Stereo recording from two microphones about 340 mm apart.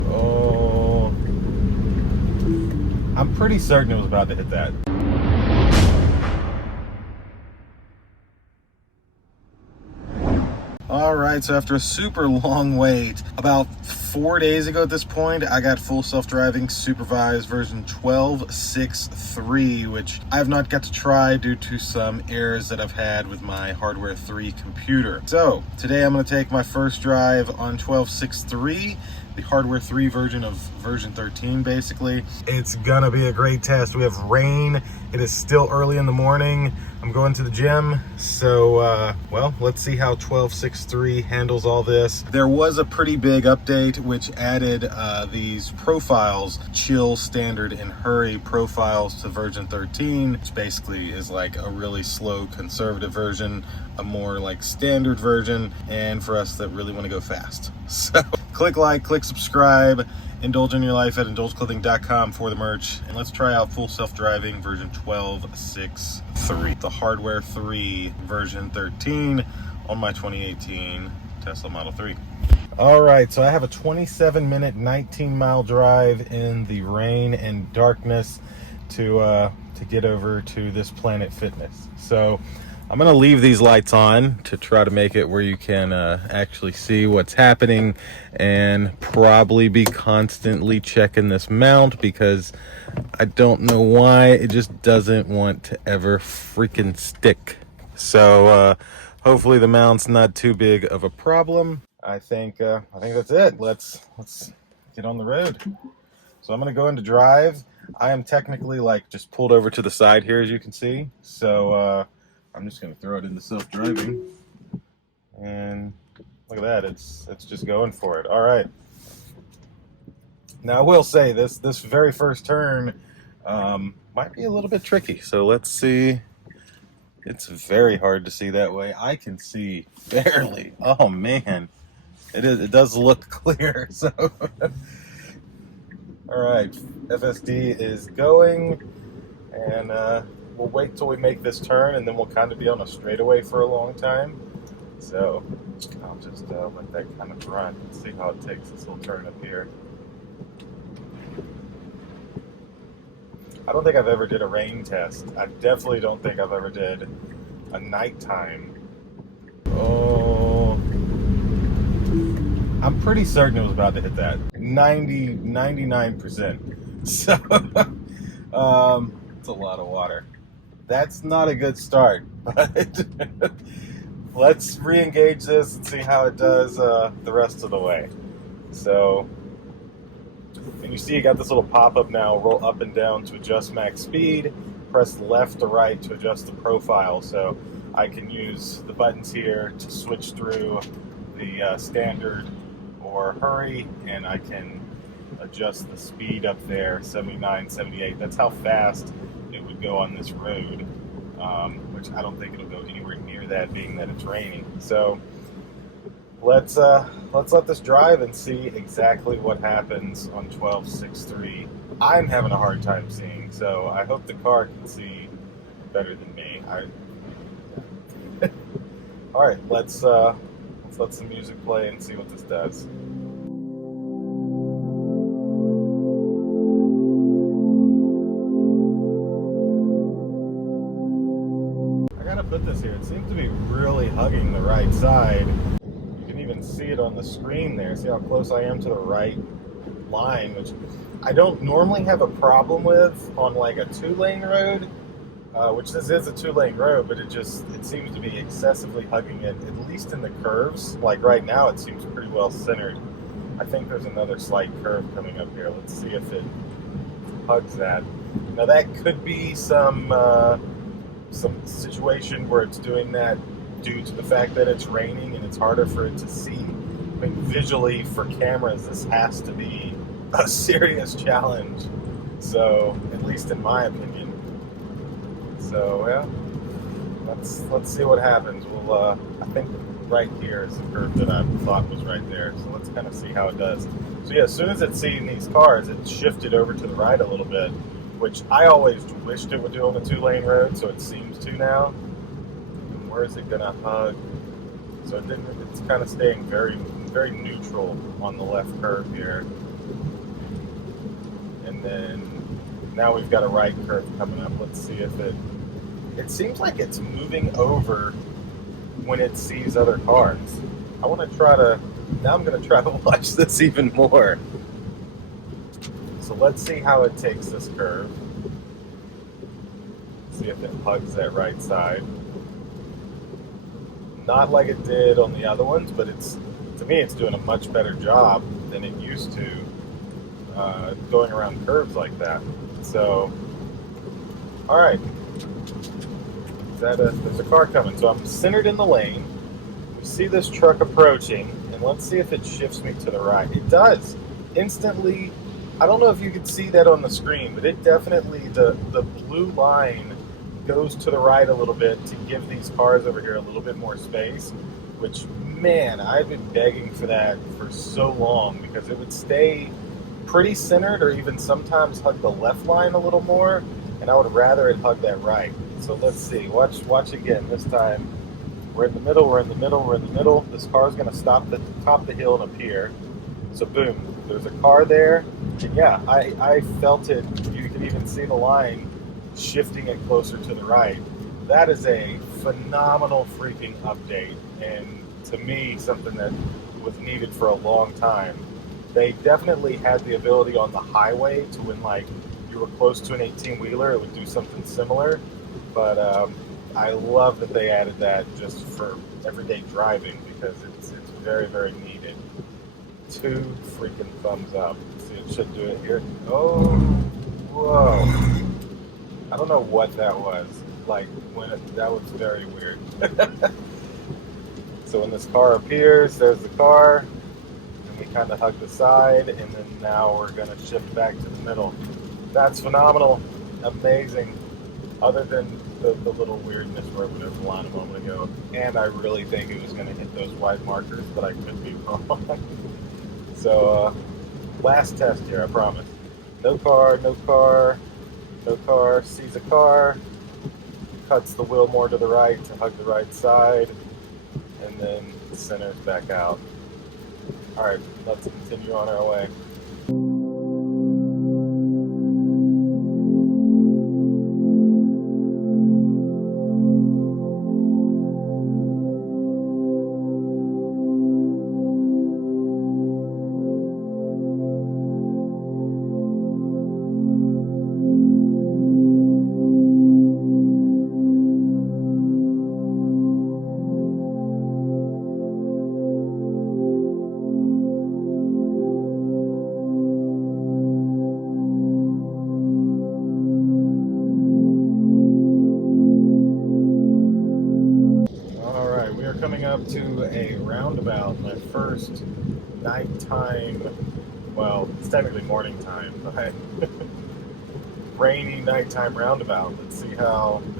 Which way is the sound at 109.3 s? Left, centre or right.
Right.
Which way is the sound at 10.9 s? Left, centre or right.
Centre.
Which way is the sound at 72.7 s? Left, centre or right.
Right.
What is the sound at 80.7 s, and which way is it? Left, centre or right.
Speech, right.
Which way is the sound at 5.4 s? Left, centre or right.
Centre.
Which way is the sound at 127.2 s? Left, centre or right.
Right.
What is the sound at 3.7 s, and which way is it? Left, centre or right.
Speech, right.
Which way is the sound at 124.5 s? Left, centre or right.
Right.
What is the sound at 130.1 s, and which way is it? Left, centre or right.
Speech, right.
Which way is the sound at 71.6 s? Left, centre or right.
Centre.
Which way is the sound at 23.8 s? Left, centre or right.
Centre.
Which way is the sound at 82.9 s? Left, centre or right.
Right.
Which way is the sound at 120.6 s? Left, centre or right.
Right.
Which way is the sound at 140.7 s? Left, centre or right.
Right.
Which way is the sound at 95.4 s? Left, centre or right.
Right.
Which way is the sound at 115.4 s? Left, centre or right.
Right.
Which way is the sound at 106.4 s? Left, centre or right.
Right.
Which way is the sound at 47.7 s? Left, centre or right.
Centre.